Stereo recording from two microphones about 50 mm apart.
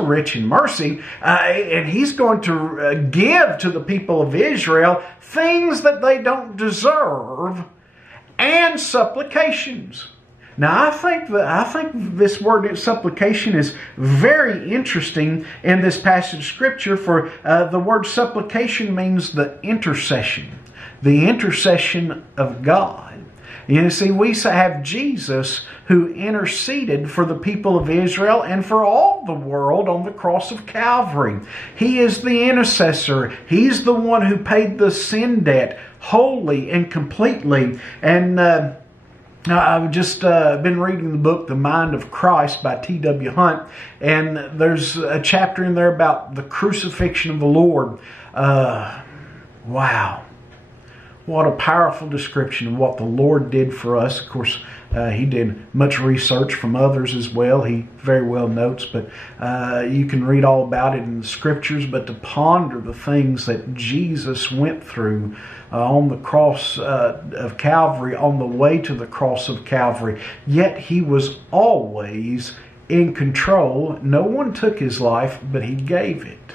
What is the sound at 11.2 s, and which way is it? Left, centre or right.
Speech, centre.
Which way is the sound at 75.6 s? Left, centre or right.
Left.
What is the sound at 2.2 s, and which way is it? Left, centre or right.
Speech, centre.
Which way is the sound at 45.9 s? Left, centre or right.
Centre.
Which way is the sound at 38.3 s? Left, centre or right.
Centre.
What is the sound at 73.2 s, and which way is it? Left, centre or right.
Speech, left.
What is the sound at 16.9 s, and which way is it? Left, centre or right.
Speech, centre.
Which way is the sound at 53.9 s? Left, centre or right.
Centre.